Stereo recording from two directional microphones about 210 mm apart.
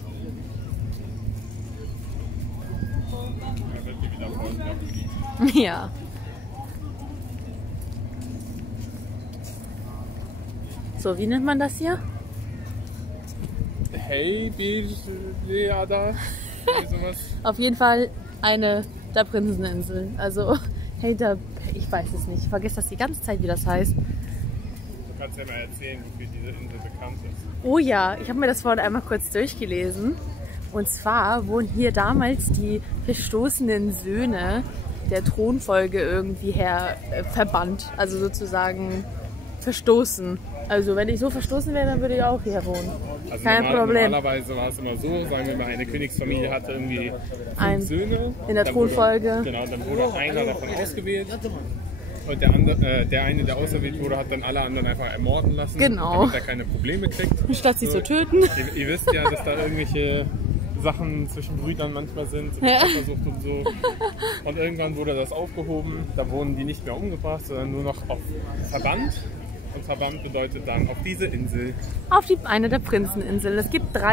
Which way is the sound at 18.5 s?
25° right (ahead or behind).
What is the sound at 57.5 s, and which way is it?
Speech, 30° right (ahead or behind).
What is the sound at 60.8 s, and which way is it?
Speech, 10° right (ahead or behind).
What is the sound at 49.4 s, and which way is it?
Speech, 40° right (ahead or behind).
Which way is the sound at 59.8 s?
30° right (ahead or behind).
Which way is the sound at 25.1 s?
45° right (ahead or behind).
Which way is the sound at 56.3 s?
50° right (ahead or behind).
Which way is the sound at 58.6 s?
55° right (ahead or behind).